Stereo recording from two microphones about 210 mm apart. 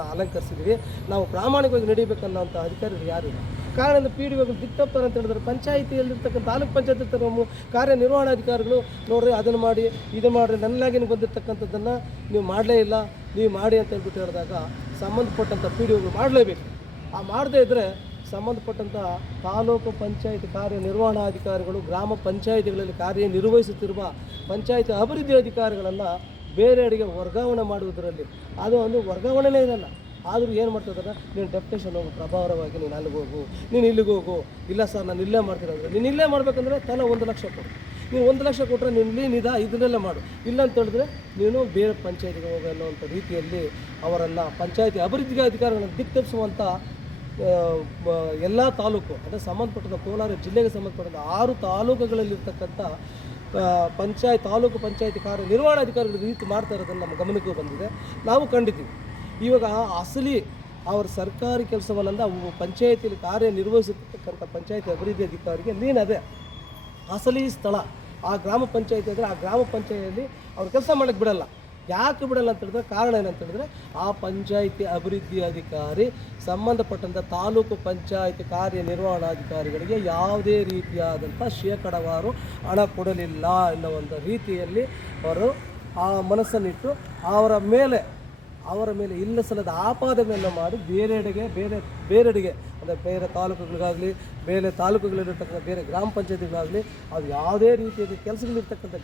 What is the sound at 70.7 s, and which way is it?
A man's voice, 35° right (ahead or behind).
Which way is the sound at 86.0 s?
10° right (ahead or behind).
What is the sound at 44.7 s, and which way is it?
Speech, 30° right (ahead or behind).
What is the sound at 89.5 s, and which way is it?
A man's voice, 10° right (ahead or behind).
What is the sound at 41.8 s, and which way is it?
Speech, 5° right (ahead or behind).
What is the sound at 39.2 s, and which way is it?
Speech, 30° right (ahead or behind).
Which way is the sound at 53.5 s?
30° right (ahead or behind).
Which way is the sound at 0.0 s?
15° right (ahead or behind).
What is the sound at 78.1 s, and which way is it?
Speech, 10° right (ahead or behind).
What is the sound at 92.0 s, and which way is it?
A man's voice, 10° right (ahead or behind).